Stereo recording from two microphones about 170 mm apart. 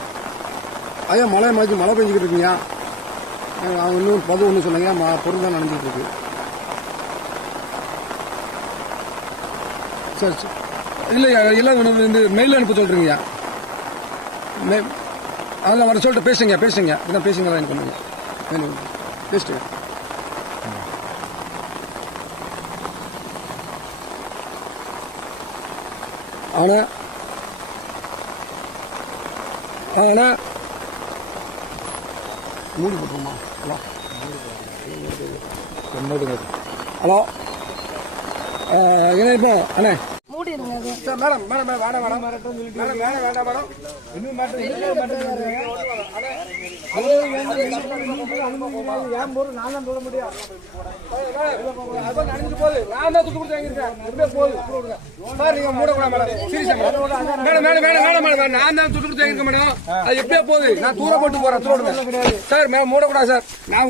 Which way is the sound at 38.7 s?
80° right.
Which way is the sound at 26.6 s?
60° left (ahead or behind).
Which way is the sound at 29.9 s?
70° left (ahead or behind).